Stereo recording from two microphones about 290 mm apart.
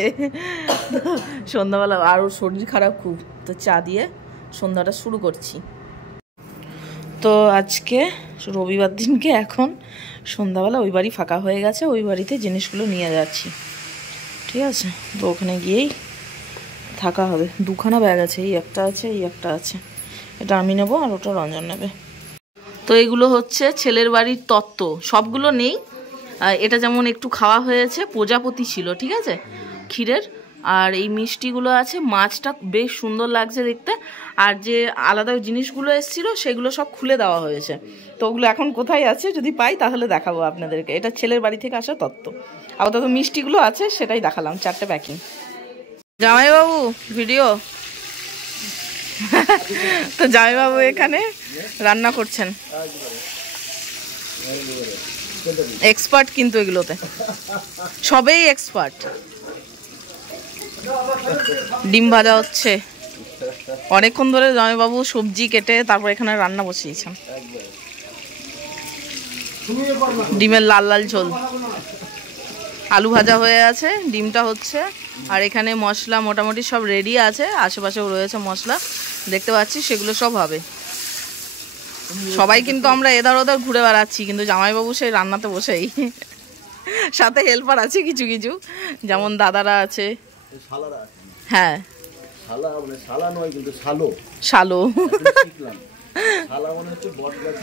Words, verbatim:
সন্ধ্যাবেলা আর ওর শরীর খারাপ খুব, তো চা দিয়ে সন্ধ্যাটা শুরু করছি। তো আজকে রবিবার দিনকে এখন সন্ধ্যাবেলা ওই বাড়ি ফাঁকা হয়ে গেছে, ওই বাড়িতে জিনিসগুলো নিয়ে যাচ্ছি, ঠিক আছে। তো ওখানে গিয়েই থাকা হবে। দুখানা ব্যাগ আছে, এই একটা আছে, এই একটা আছে, এটা আমি নেবো আর ওটা রঞ্জন নেবে। তো এগুলো হচ্ছে ছেলের বাড়ির তত্ত্ব, সবগুলো নেই। এটা যেমন একটু খাওয়া হয়েছে, প্রজাপতি ছিল, ঠিক আছে, ক্ষীরের। আর এই মিষ্টিগুলো আছে, মাছটা বেশ সুন্দর লাগছে দেখতে। আর যে আলাদা জিনিসগুলো এসেছিলো সেগুলো সব খুলে দেওয়া হয়েছে। তো ওগুলো এখন কোথায় আছে যদি পাই তাহলে দেখাবো আপনাদেরকে। এটা ছেলের বাড়ি থেকে আসা তত্ত্ব। আপাতত মিষ্টিগুলো আছে সেটাই দেখালাম, চারটে প্যাকিং। জামাইবাবু ভিডিও তো জামাইবাবু এখানে রান্না করছেন, এক্সপার্ট কিন্তু এগুলোতে, সবেই এক্সপার্ট। ডিম ভাজা হচ্ছে, অনেকক্ষণ ধরে জামাইবাবু সবজি কেটে তারপর এখানে রান্না বসিয়েছেন। ডিমের লাল লাল ঝোল, আলু ভাজা হয়ে আছে, ডিমটা হচ্ছে। আর এখানে মশলা মোটামুটি সব রেডি আছে, আশেপাশেও রয়েছে মশলা দেখতে পাচ্ছি, সেগুলো সব হবে। সবাই কিন্তু আমরা এধার ওধার ঘুরে বেড়াচ্ছি, কিন্তু জামাইবাবু সেই রান্নাতে বসেই। সাথে হেল্পার আছে কিছু কিছু, যেমন দাদারা আছে। হ্যাঁ শালো শালো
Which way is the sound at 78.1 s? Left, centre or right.
Centre.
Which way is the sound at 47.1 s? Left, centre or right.
Centre.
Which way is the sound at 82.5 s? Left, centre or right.
Centre.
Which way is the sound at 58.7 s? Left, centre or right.
Centre.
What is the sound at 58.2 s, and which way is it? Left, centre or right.
A woman's voice, centre.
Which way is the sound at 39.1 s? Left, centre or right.
Centre.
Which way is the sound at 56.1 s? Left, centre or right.
Centre.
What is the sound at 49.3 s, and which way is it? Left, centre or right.
A woman's voice, centre.